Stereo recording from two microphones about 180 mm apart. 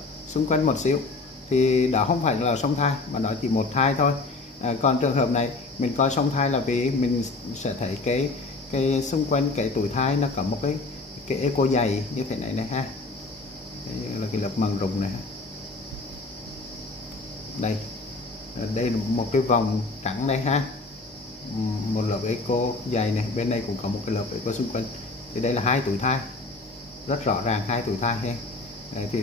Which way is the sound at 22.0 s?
40° left (ahead or behind).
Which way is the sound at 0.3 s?
40° left (ahead or behind).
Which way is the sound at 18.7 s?
40° left (ahead or behind).